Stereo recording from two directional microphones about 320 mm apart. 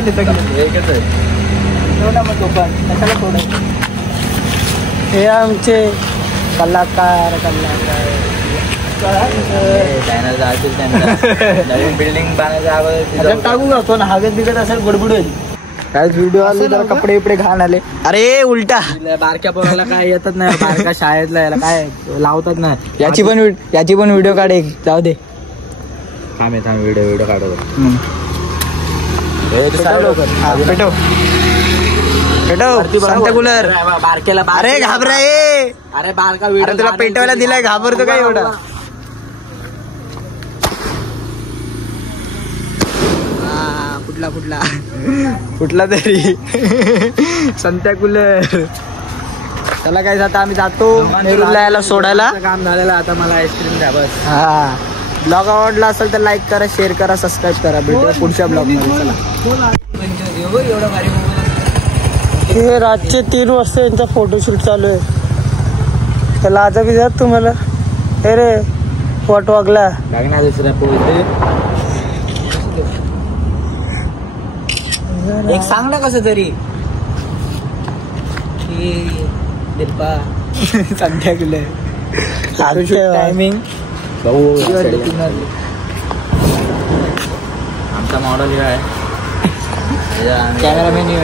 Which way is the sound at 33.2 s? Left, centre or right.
Centre.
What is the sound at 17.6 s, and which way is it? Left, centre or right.
Speech, centre.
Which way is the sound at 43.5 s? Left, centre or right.
Centre.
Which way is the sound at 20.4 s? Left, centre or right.
Centre.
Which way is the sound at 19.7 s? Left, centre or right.
Right.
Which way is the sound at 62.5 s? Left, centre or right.
Centre.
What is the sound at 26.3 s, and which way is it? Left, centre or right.
Speech, right.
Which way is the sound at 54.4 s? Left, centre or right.
Centre.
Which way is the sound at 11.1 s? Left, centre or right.
Centre.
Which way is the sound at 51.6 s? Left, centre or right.
Centre.